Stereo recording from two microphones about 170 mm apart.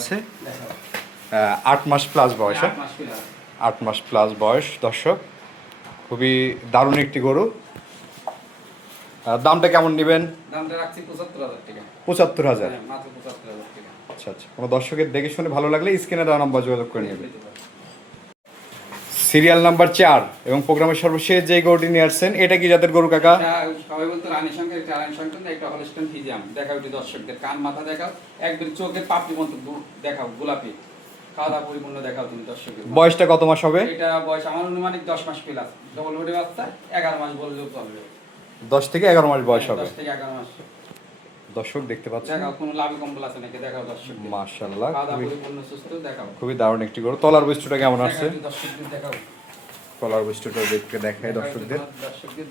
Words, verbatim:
আছে আট মাস প্লাস বয়স, আট মাস প্লাস বয়স দর্শক, খুবই দারুণ একটি গরু। দামটা কেমন নেবেন? দামটা রাখছি পঁচাত্তর হাজার টাকা। পঁচাত্তর হাজার মাত্র পঁচাত্তর হাজার টাকা। আচ্ছা আচ্ছা, কোনো দর্শকের দেখে শুনে ভালো লাগলে স্ক্রিনে দেওয়া নাম্বার যোগাযোগ করে নেবেন। সিরিয়াল নাম্বার চার এবং প্রোগ্রামের সর্বশেষ যে গরুটি নিয়ে আসছেন, এটা কি জাতের গরু কাকা? সবাই বলতো রানী সংখ্যা, একটা রানী সংখ্যা, একটা হলস্টাইন ফ্রিজিয়ান। দেখাও একটু দর্শকদের, কান মাথা দেখাও, একদম চোখের পাপড়ি মতো দেখাও, গোলাপি, খাওয়া দাওয়া পরিপূর্ণ দেখাও তুমি দর্শকদের। বয়সটা কত মাস হবে? এটা বয়স আমার অনুমানিক দশ মাস প্লাস, ডবল বডি বাচ্চা, এগারো মাস বললেও চলবে। দশ থেকে এগারো মাস বয়স হবে। দশ থেকে এগারো মাস দর্শক দেখতে পাচ্ছেন। দেখাও কোনো লাভি কম্বল আছে নাকি, দেখাও দর্শক। মাশাআল্লাহ, পরিপূর্ণ সুস্থ, দেখাও। খুবই দারুণ একটি গরু। তলার বৈশিষ্ট্যটা কেমন আছে দর্শকদের দেখাও। তলার বৈশিষ্ট্যটা দেখতে দেখায় দর্শকদের।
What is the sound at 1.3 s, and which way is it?
Speech, 5° left (ahead or behind).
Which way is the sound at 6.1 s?
15° left (ahead or behind).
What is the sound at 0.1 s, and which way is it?
Speech, centre (ahead or behind).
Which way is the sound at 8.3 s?
20° right (ahead or behind).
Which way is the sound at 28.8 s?
30° right (ahead or behind).